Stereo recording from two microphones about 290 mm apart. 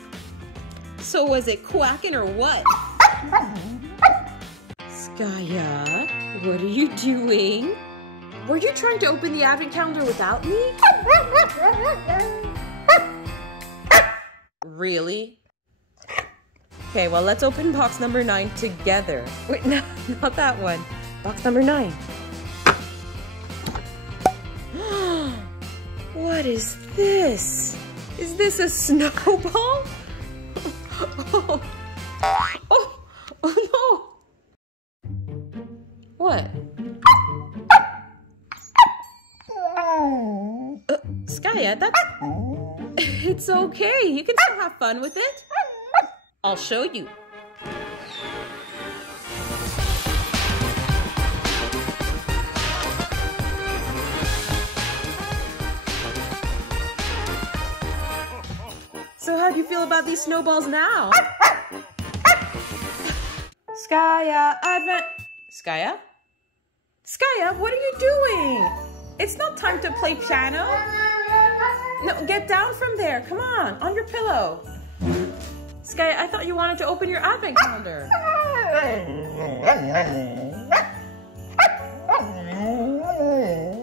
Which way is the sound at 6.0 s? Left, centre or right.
Centre.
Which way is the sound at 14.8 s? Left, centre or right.
Centre.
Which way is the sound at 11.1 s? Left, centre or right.
Centre.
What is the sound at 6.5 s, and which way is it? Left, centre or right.
Speech, right.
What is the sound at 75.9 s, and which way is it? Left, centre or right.
Speech, centre.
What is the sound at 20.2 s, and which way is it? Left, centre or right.
Speech, centre.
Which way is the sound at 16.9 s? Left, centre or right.
Centre.